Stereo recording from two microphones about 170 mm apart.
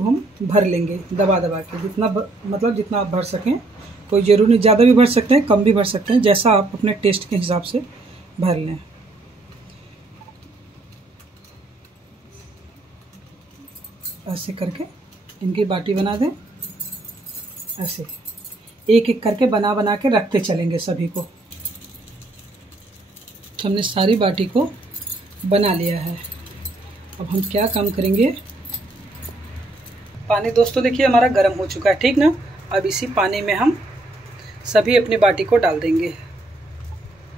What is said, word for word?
हम भर लेंगे दबा दबा के, जितना ब, मतलब जितना आप भर सकें। कोई ज़रूरी नहीं, ज़्यादा भी भर सकते हैं, कम भी भर सकते हैं, जैसा आप अपने टेस्ट के हिसाब से भर लें। ऐसे करके इनकी बाटी बना दें। ऐसे एक एक करके बना बना के रखते चलेंगे सभी को। तो हमने सारी बाटी को बना लिया है। अब हम क्या काम करेंगे, पानी दोस्तों देखिए हमारा गर्म हो चुका है, ठीक ना। अब इसी पानी में हम सभी अपनी बाटी को डाल देंगे।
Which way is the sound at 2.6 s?
40° right (ahead or behind).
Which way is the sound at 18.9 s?
35° right (ahead or behind).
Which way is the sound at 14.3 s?
35° right (ahead or behind).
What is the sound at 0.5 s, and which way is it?
Speech, 40° right (ahead or behind).